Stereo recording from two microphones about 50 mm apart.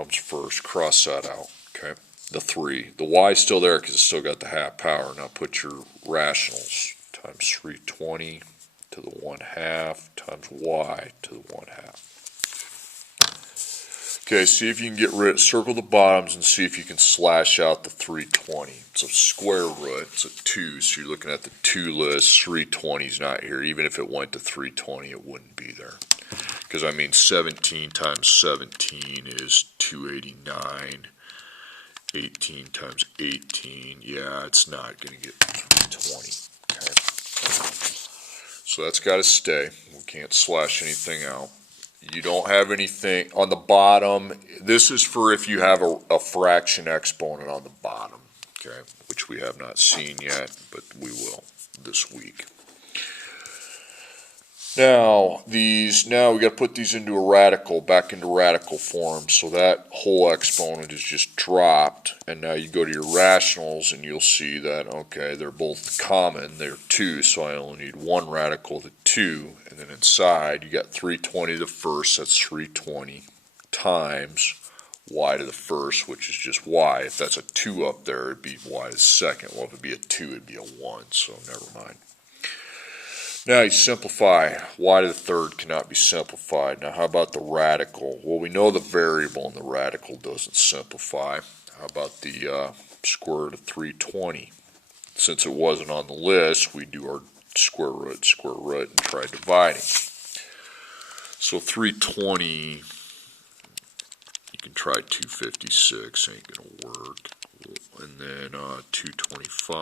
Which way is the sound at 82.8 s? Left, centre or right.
Centre.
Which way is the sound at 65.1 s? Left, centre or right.
Centre.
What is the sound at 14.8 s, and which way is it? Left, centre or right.
Speech, centre.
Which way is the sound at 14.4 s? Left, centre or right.
Right.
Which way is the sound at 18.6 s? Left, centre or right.
Centre.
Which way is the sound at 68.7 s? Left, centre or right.
Right.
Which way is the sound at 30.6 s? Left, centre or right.
Right.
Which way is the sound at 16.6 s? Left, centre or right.
Centre.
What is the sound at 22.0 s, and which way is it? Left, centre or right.
Speech, right.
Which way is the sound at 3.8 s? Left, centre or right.
Right.